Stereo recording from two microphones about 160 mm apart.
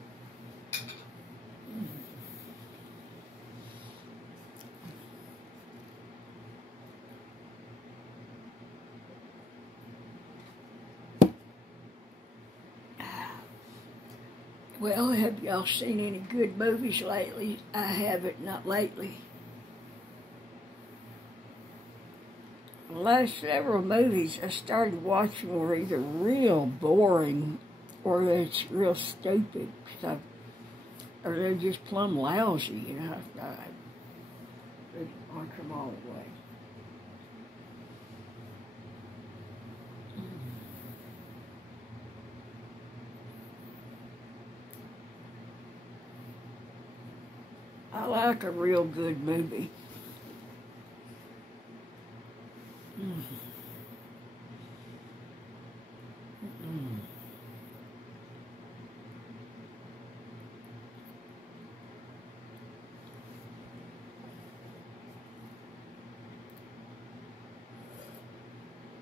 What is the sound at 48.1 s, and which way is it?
Speech, 20° right (ahead or behind).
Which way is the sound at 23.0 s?
30° right (ahead or behind).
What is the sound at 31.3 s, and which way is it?
Speech, 25° right (ahead or behind).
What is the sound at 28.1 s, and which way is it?
Speech, 30° right (ahead or behind).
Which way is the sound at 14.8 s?
25° right (ahead or behind).